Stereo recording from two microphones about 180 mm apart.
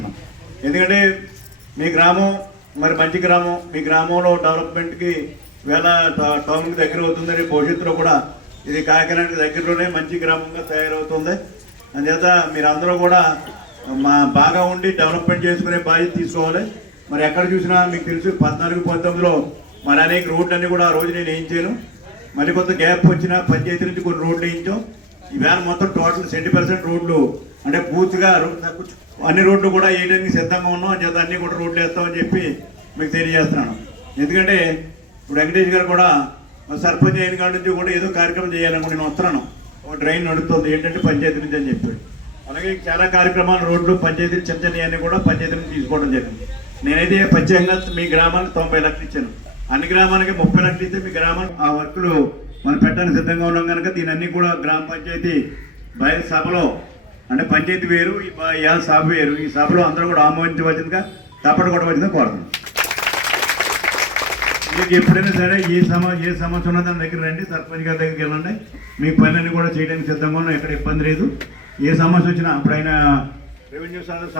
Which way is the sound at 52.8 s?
70° right (ahead or behind).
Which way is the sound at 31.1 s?
50° right (ahead or behind).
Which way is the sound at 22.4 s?
65° right (ahead or behind).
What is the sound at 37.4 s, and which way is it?
A man's voice, 55° right (ahead or behind).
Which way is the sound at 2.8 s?
40° right (ahead or behind).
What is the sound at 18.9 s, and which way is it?
A man's voice, 55° right (ahead or behind).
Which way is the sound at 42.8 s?
45° right (ahead or behind).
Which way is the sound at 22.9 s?
50° right (ahead or behind).